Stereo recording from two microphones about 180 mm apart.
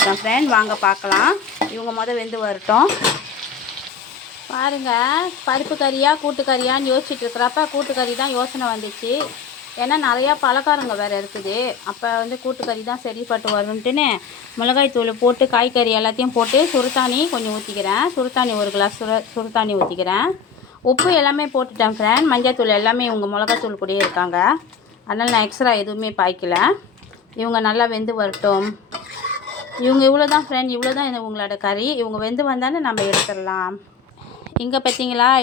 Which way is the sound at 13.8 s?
35° left (ahead or behind).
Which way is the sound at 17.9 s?
20° left (ahead or behind).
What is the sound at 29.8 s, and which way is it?
Speech, 20° left (ahead or behind).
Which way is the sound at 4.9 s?
20° left (ahead or behind).